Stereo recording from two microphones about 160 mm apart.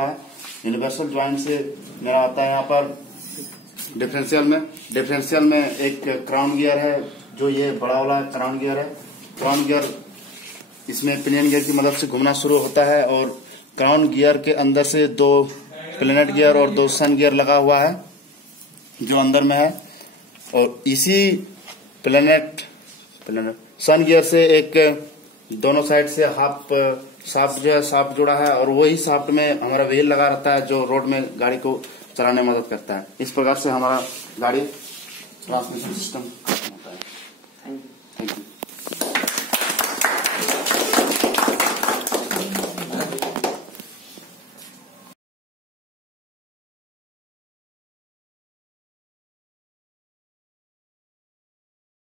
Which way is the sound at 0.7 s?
50° left (ahead or behind).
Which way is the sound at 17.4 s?
90° left.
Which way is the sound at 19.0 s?
75° left (ahead or behind).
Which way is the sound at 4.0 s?
90° left.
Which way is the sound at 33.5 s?
25° left (ahead or behind).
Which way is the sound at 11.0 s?
75° left (ahead or behind).